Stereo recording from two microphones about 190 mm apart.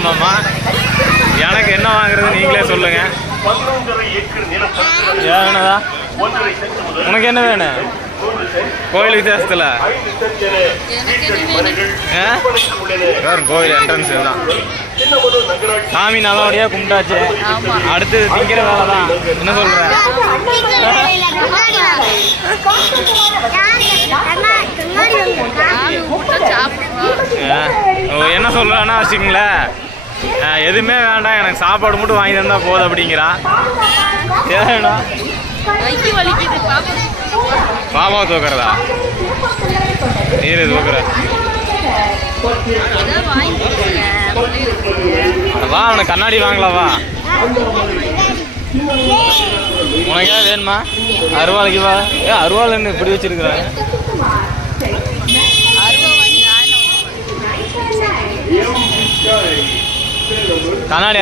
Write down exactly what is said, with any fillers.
மாமா எனக்கு என்ன வாங்குறது நீங்களே சொல்லுங்க. ஏனதா உனக்கு என்ன வேணும் கோயில் விசேஷத்துல? கோயில் என்ட்ரன்ஸ் தான். சாமி நல்லபடியா கும்பிட்டாச்சு, அடுத்து திங்கிற வேலை தான். என்ன சொல்ற? என்ன சொல்றான்னா வச்சுங்களேன், எதுவுமே வேண்டாம் எனக்கு சாப்பாடு மட்டும் வாங்கி தந்தா போதும் அப்படிங்கிறான். ஏன்னா பாபா தூக்குறதா? நீரு தூக்குற வா, அவனுக்கு கண்ணாடி வாங்கலாம் வா. உனக்கே வேணுமா? அருவாளைக்கு வா. ஏ அருவாள் இப்படி வச்சிருக்கிறாங்க. கண்ணாடி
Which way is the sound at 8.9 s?
5° right (ahead or behind).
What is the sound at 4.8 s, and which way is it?
Speech, 25° left (ahead or behind).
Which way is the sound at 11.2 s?
25° left (ahead or behind).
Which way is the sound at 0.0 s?
5° right (ahead or behind).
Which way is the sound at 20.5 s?
25° left (ahead or behind).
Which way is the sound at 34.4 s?
Centre (ahead or behind).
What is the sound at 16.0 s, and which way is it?
Speech, centre (ahead or behind).